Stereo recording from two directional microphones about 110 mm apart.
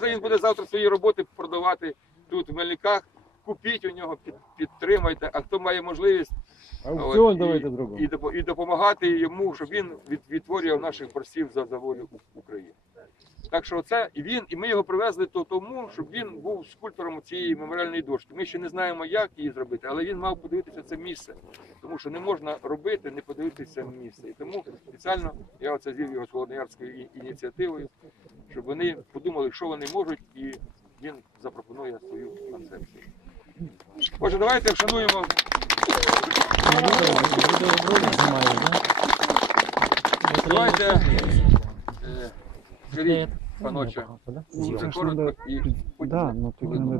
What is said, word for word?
Він буде завтра свої роботи продавати тут, в Мельниках. Купіть у нього, підтримайте, а хто має можливість аукціон, давайте зробимо. І, і допомагати йому, щоб він від, відтворював наших борців за, за волю України. Так що це, і він, і ми його привезли то тому, щоб він був скульптором цієї меморіальної дошки. Ми ще не знаємо, як її зробити, але він мав подивитися це місце. Тому що не можна робити, не подивитися місце. І тому спеціально я оце звів його з Холодноярською ініціативою, щоб вони подумали, що вони можуть, і він запропонує свою концепцію. Отже, давайте вшануємо. Давайте, Сергій, паноча, дуже коротко і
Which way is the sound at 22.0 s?
15° left (ahead or behind).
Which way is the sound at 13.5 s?
20° left (ahead or behind).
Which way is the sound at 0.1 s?
15° left (ahead or behind).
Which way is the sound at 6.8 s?
40° left (ahead or behind).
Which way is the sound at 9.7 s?
30° left (ahead or behind).